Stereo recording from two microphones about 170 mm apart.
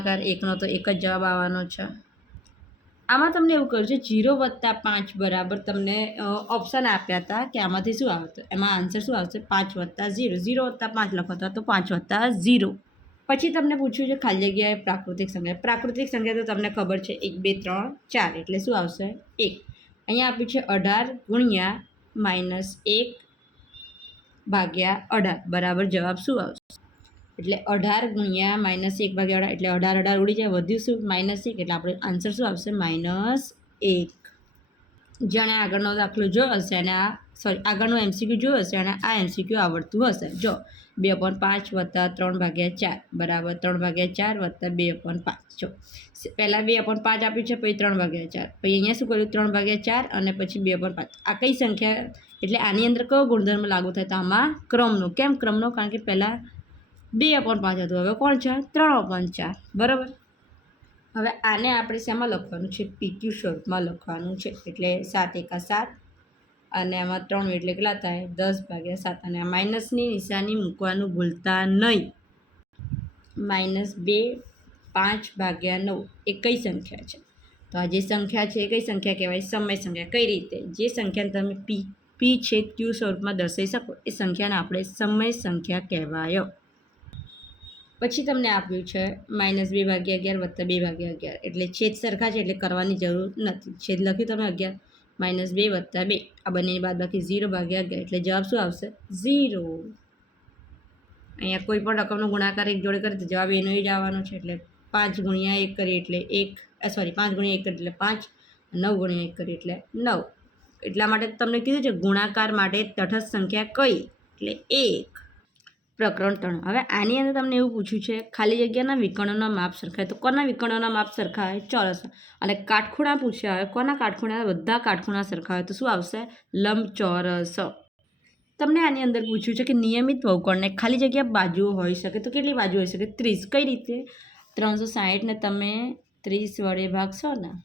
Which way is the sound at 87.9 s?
20° left (ahead or behind).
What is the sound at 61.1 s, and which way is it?
Speech, 15° left (ahead or behind).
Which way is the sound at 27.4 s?
25° left (ahead or behind).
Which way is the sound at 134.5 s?
25° left (ahead or behind).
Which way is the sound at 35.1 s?
20° left (ahead or behind).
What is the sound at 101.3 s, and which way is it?
Speech, 5° left (ahead or behind).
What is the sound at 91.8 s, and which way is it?
Speech, 20° left (ahead or behind).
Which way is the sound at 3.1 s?
15° left (ahead or behind).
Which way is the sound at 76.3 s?
30° left (ahead or behind).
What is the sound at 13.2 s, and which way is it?
Speech, 10° left (ahead or behind).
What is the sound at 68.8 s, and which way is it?
Speech, 20° left (ahead or behind).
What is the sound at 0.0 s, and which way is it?
Speech, 15° left (ahead or behind).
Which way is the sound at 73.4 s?
20° left (ahead or behind).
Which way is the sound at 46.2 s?
25° left (ahead or behind).